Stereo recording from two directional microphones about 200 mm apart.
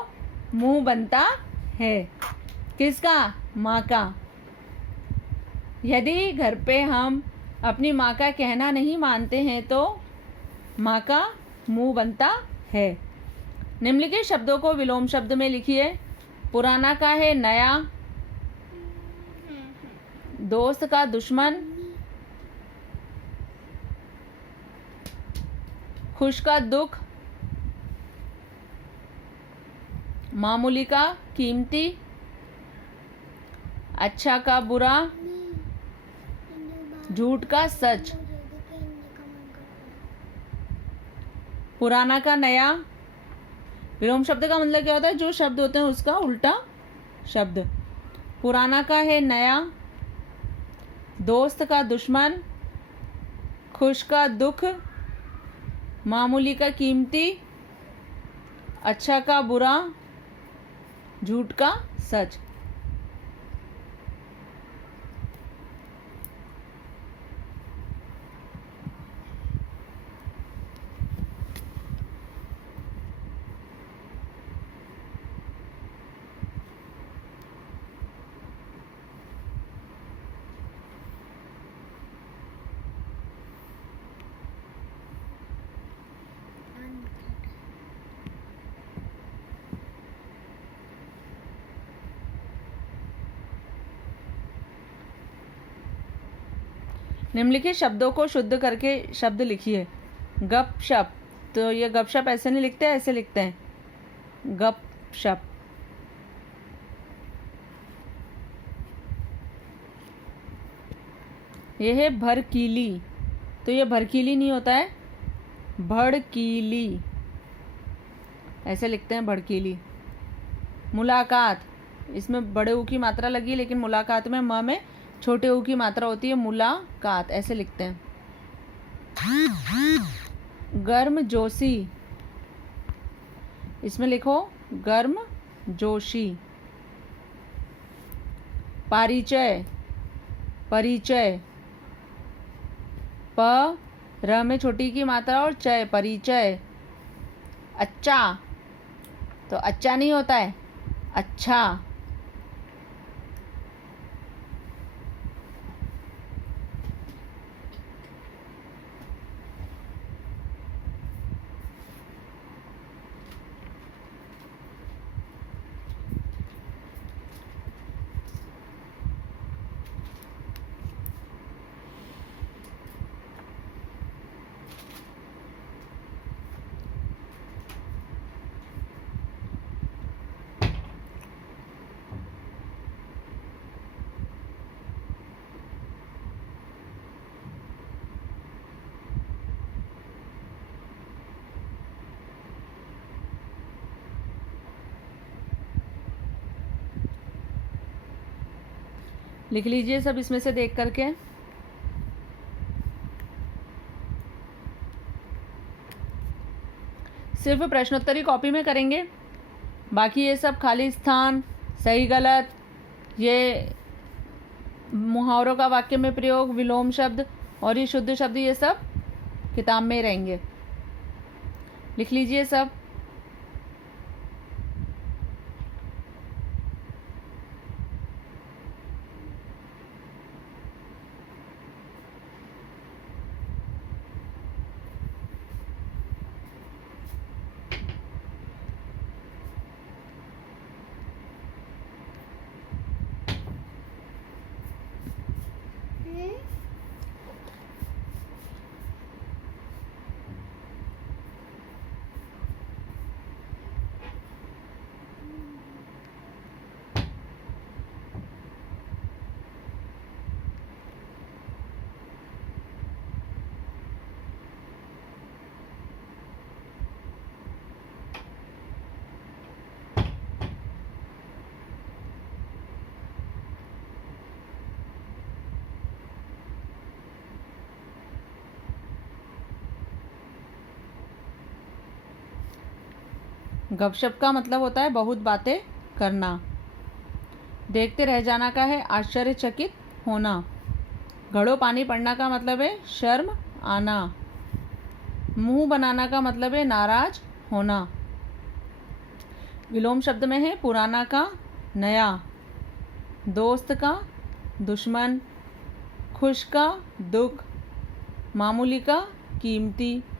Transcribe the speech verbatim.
मुंह बनता है। किसका? माँ का। यदि घर पे हम अपनी माँ का कहना नहीं मानते हैं तो माँ का मुंह बनता है। निम्नलिखित शब्दों को विलोम शब्द में लिखिए। पुराना का है नया, दोस्त का दुश्मन, खुश का दुख, मामूली का कीमती, अच्छा का बुरा, झूठ का सच। पुराना का नया। विलोम शब्द का मतलब क्या होता है? जो शब्द होते हैं उसका उल्टा शब्द। पुराना का है नया, दोस्त का दुश्मन, खुश का दुख, मामूली का कीमती, अच्छा का बुरा, झूठ का सच। निम्नलिखित शब्दों को शुद्ध करके शब्द लिखिए। गप शप, तो ये गप शप ऐसे नहीं लिखते, ऐसे लिखते हैं गप शप। ये है भड़कीली, तो ये भड़कीली नहीं होता है, भड़कीली ऐसे लिखते हैं, भड़कीली। मुलाकात, इसमें बड़े ऊ की मात्रा लगी लेकिन मुलाकात में म में छोटे ऊ की मात्रा होती है, मुलाकात ऐसे लिखते हैं। गर्म जोशी, इसमें लिखो गर्म जोशी। परिचय, परिचय, प र में छोटी की मात्रा और चय, परिचय। अच्छा, तो अच्छा नहीं होता है, अच्छा। लिख लीजिए सब इसमें से देख करके। सिर्फ प्रश्नोत्तरी कॉपी में करेंगे, बाकी ये सब खाली स्थान, सही गलत, ये मुहावरों का वाक्य में प्रयोग, विलोम शब्द और ये शुद्ध शब्द, ये सब किताब में रहेंगे। लिख लीजिए सब। गपशप का मतलब होता है बहुत बातें करना। देखते रह जाना का है आश्चर्यचकित होना। घड़ों पानी पड़ना का मतलब है शर्म आना। मुंह बनाना का मतलब है नाराज होना। विलोम शब्द में है पुराना का नया, दोस्त का दुश्मन, खुश का दुख, मामूली का कीमती।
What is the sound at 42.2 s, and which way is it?
Speech, 10° left (ahead or behind).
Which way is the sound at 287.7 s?
25° left (ahead or behind).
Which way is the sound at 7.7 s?
10° left (ahead or behind).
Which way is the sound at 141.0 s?
20° left (ahead or behind).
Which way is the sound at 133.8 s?
25° left (ahead or behind).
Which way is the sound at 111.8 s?
25° left (ahead or behind).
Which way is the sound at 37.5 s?
10° left (ahead or behind).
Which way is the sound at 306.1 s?
25° left (ahead or behind).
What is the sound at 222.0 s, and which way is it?
Speech, 25° left (ahead or behind).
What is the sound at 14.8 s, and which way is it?
A woman's voice, 10° left (ahead or behind).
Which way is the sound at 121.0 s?
25° left (ahead or behind).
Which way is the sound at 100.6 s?
25° left (ahead or behind).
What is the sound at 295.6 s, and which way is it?
A woman's voice, 25° left (ahead or behind).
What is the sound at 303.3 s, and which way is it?
A woman's voice, 25° left (ahead or behind).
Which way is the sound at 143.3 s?
20° left (ahead or behind).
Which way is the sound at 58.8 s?
30° left (ahead or behind).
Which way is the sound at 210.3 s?
25° left (ahead or behind).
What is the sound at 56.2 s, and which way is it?
Speech, 10° left (ahead or behind).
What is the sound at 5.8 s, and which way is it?
A woman's voice, 10° left (ahead or behind).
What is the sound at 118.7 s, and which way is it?
Speech, 20° left (ahead or behind).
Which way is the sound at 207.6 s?
20° left (ahead or behind).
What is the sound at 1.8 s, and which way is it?
A woman's voice, 10° left (ahead or behind).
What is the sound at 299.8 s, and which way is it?
A woman's voice, 25° left (ahead or behind).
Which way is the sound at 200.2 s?
25° left (ahead or behind).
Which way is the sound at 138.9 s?
25° left (ahead or behind).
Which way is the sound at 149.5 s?
20° left (ahead or behind).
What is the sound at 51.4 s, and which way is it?
Speech, 30° left (ahead or behind).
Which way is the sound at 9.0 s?
30° left (ahead or behind).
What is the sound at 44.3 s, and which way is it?
A woman's voice, 30° left (ahead or behind).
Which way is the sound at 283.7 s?
25° left (ahead or behind).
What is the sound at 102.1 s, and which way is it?
Speech, 20° left (ahead or behind).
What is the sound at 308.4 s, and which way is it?
A woman's voice, 25° left (ahead or behind).